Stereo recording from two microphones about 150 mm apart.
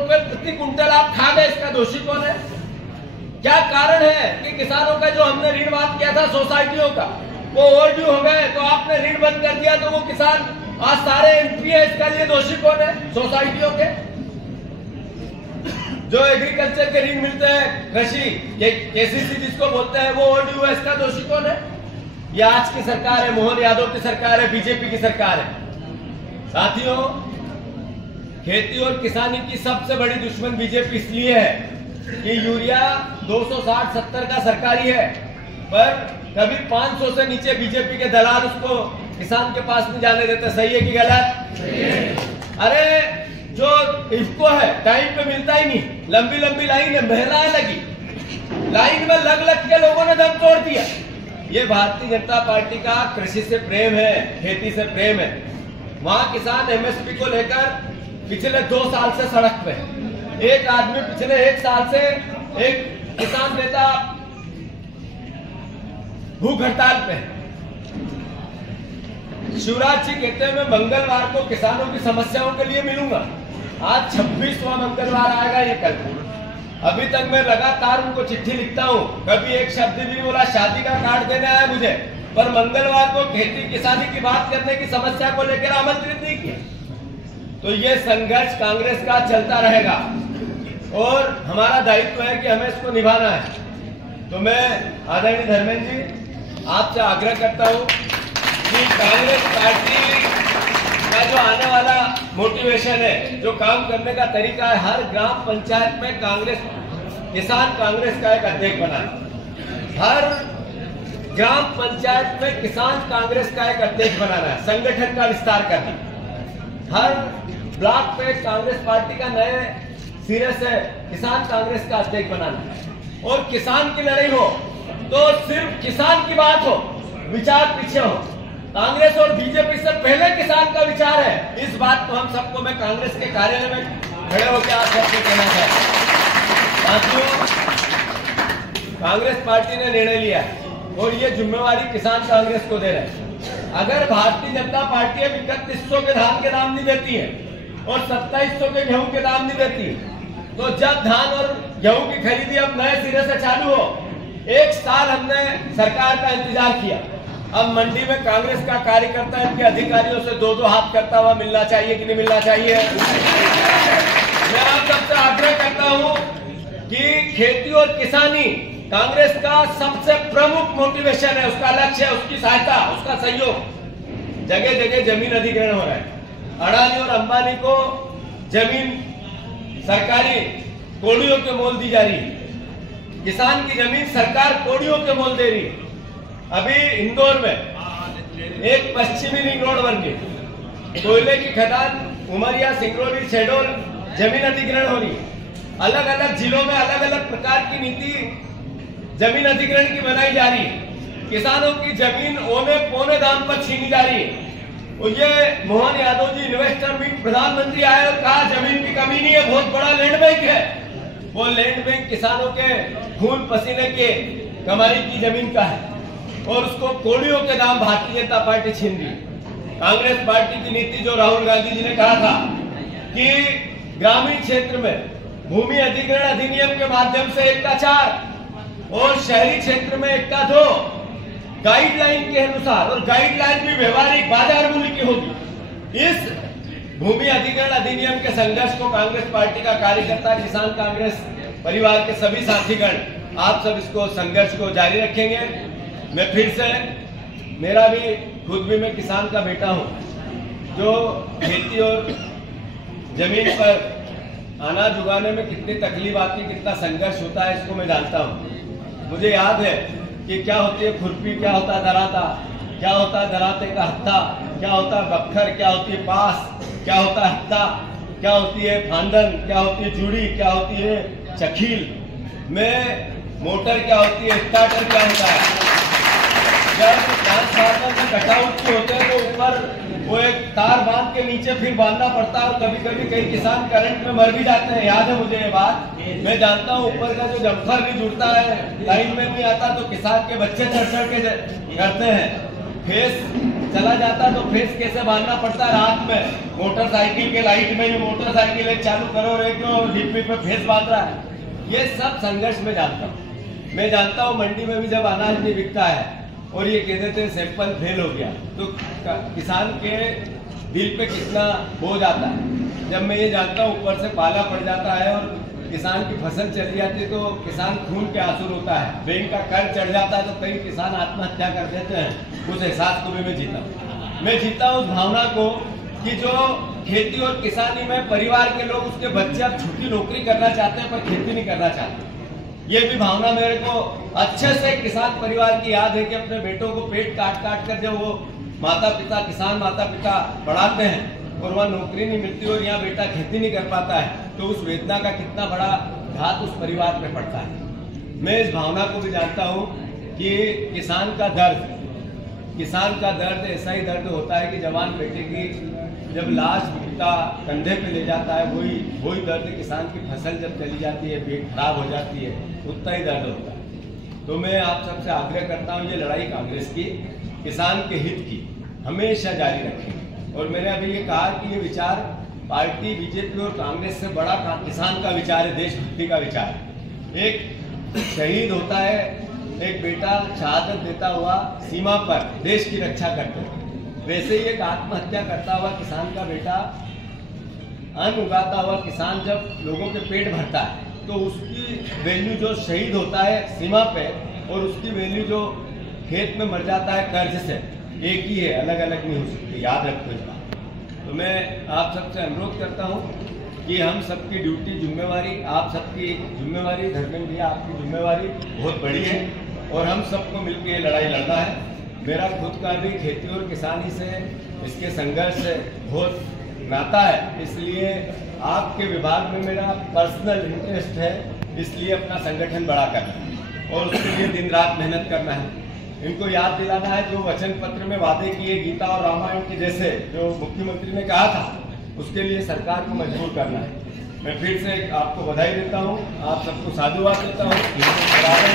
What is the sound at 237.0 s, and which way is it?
Speech, 20° left (ahead or behind).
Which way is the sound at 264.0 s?
25° left (ahead or behind).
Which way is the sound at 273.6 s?
25° left (ahead or behind).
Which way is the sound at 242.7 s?
20° left (ahead or behind).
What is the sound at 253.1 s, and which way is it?
A man's voice, 25° left (ahead or behind).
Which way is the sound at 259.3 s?
25° left (ahead or behind).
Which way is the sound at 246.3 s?
20° left (ahead or behind).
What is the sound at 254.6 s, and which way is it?
A man's voice, 25° left (ahead or behind).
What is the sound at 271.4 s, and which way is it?
A man's voice, 20° left (ahead or behind).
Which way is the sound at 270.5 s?
Centre (ahead or behind).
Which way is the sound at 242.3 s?
Centre (ahead or behind).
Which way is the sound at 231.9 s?
20° left (ahead or behind).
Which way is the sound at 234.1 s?
Centre (ahead or behind).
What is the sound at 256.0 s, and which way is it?
A man's voice, 25° left (ahead or behind).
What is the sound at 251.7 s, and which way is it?
Speech, 25° left (ahead or behind).